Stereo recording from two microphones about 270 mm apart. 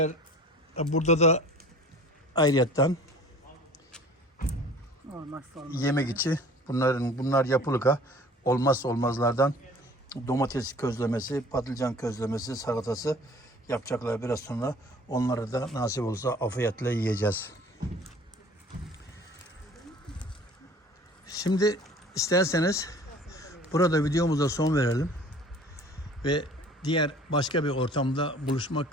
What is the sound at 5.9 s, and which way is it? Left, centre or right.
Speech, centre.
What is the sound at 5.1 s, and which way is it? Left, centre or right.
Speech, centre.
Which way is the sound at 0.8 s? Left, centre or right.
Left.